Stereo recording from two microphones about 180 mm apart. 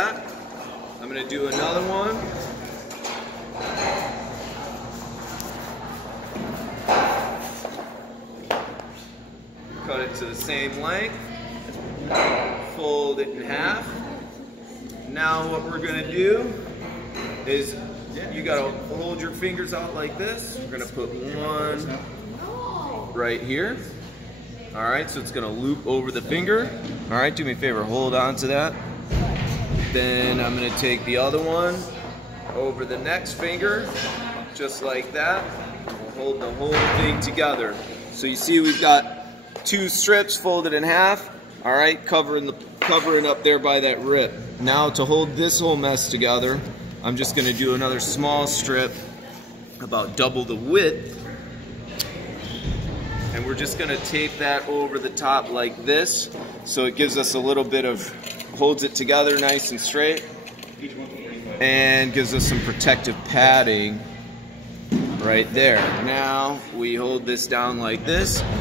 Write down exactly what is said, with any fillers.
I'm going to do another one. Cut it to the same length. Fold it in half. Now what we're going to do is you got to hold your fingers out like this. We're going to put one right here. All right, so it's going to loop over the finger. All right, do me a favor, hold on to that. Then I'm going to take the other one over the next finger, just like that. We'll hold the whole thing together. So you see we've got two strips folded in half. All right, covering the covering up there by that rip. Now to hold this whole mess together, I'm just going to do another small strip, about double the width. And we're just going to tape that over the top like this, so it gives us a little bit of, holds it together nice and straight, and gives us some protective padding right there. Now we hold this down like this.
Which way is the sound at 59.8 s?
45° left (ahead or behind).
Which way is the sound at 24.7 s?
Centre (ahead or behind).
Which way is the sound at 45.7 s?
25° right (ahead or behind).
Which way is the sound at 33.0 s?
Centre (ahead or behind).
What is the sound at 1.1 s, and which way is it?
Speech, centre (ahead or behind).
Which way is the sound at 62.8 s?
20° right (ahead or behind).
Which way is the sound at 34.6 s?
Centre (ahead or behind).